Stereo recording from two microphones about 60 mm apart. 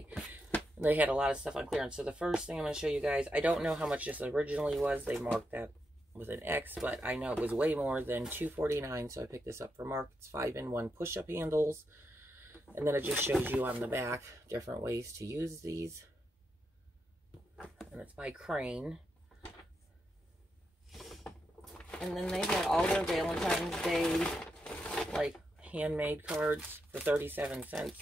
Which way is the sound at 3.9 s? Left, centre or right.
Right.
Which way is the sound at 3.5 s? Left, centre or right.
Centre.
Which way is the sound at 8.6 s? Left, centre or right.
Right.